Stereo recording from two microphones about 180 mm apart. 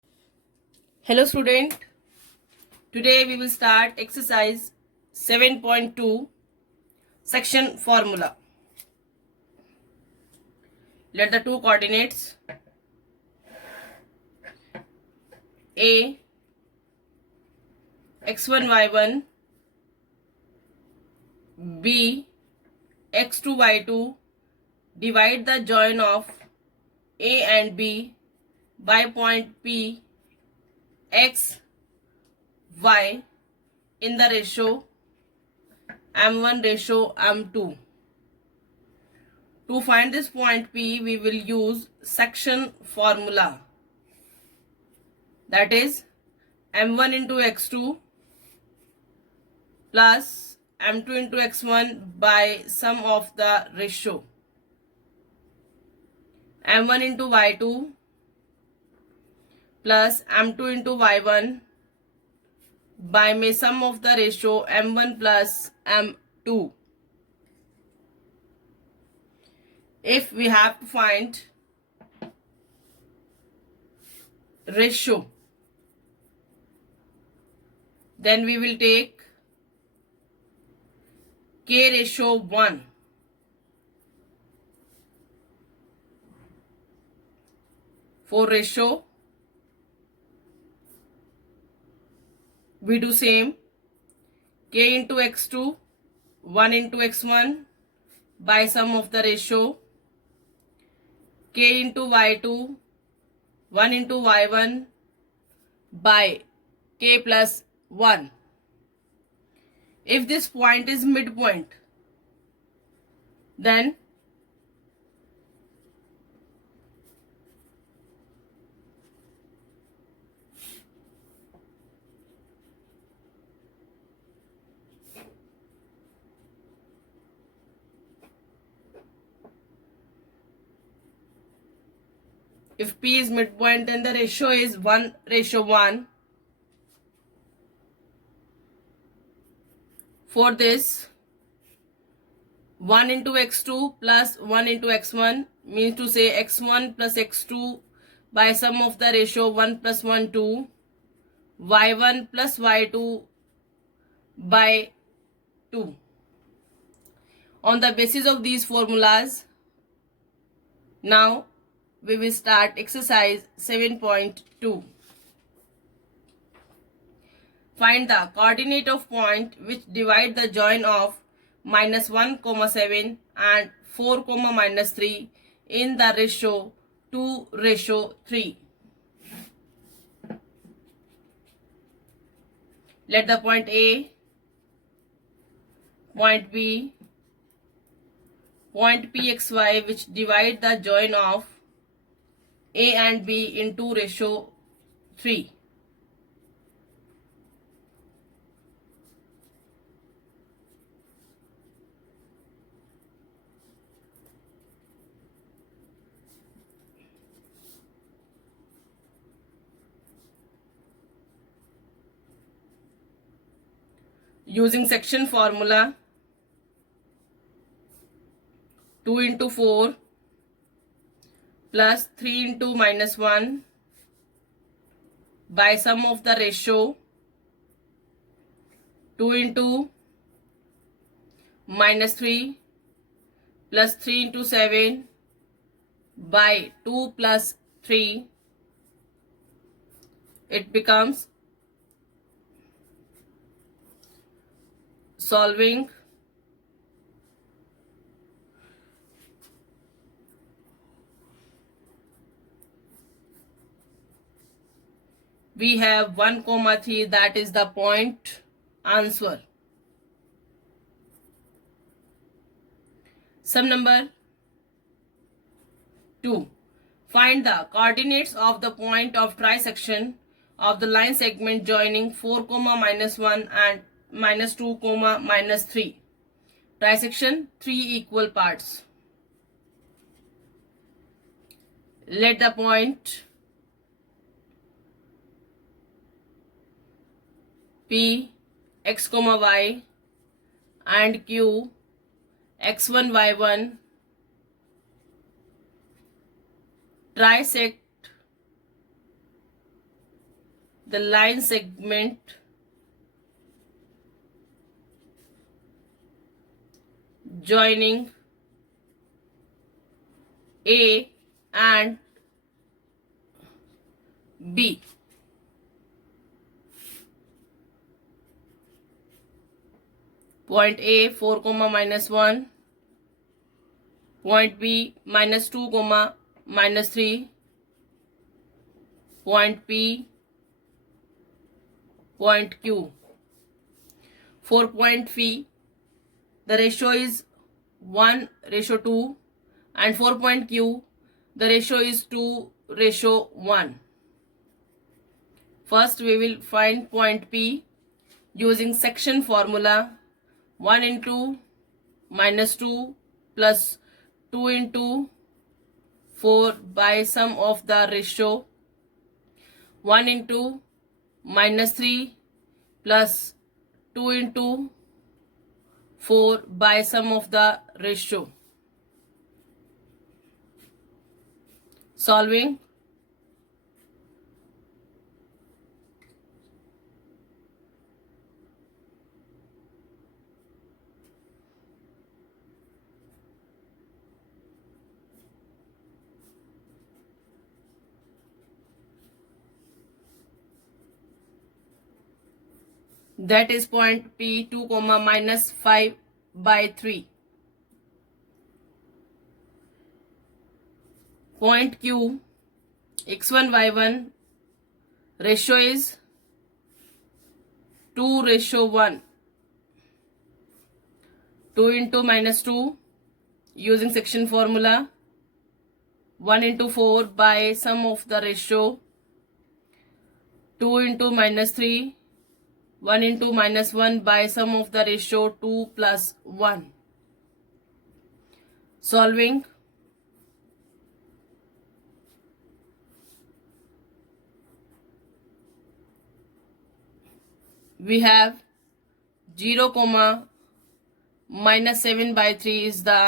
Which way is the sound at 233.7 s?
65° right (ahead or behind).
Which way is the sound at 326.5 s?
70° right (ahead or behind).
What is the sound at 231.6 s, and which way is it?
Speech, 65° right (ahead or behind).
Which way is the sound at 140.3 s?
70° right (ahead or behind).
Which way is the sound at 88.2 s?
65° right (ahead or behind).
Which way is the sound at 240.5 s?
65° right (ahead or behind).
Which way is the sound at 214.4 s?
65° right (ahead or behind).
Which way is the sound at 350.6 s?
65° right (ahead or behind).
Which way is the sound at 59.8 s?
65° right (ahead or behind).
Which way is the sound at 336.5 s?
60° right (ahead or behind).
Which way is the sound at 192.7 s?
55° right (ahead or behind).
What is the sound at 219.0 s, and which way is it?
Speech, 65° right (ahead or behind).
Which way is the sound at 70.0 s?
45° right (ahead or behind).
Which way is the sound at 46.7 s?
65° right (ahead or behind).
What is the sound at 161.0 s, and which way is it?
Speech, 60° right (ahead or behind).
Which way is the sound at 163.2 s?
55° right (ahead or behind).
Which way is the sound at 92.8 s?
65° right (ahead or behind).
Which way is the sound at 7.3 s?
60° right (ahead or behind).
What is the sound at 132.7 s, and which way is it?
Speech, 65° right (ahead or behind).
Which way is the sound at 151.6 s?
65° right (ahead or behind).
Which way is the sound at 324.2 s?
65° right (ahead or behind).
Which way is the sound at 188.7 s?
65° right (ahead or behind).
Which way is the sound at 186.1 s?
65° right (ahead or behind).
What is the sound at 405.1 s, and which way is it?
Speech, 65° right (ahead or behind).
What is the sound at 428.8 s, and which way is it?
Speech, 65° right (ahead or behind).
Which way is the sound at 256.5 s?
65° right (ahead or behind).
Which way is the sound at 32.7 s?
65° right (ahead or behind).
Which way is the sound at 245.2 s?
65° right (ahead or behind).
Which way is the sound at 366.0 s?
65° right (ahead or behind).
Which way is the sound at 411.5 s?
65° right (ahead or behind).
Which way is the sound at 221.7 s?
65° right (ahead or behind).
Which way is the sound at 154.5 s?
60° right (ahead or behind).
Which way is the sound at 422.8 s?
60° right (ahead or behind).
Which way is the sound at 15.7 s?
70° right (ahead or behind).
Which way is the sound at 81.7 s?
65° right (ahead or behind).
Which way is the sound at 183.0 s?
70° right (ahead or behind).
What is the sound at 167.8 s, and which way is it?
Speech, 65° right (ahead or behind).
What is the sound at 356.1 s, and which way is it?
Speech, 65° right (ahead or behind).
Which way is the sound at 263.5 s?
65° right (ahead or behind).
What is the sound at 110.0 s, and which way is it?
Speech, 55° right (ahead or behind).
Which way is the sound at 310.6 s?
65° right (ahead or behind).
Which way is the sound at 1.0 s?
50° right (ahead or behind).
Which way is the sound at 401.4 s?
65° right (ahead or behind).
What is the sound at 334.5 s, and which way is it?
Speech, 65° right (ahead or behind).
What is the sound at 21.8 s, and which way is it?
Speech, 70° right (ahead or behind).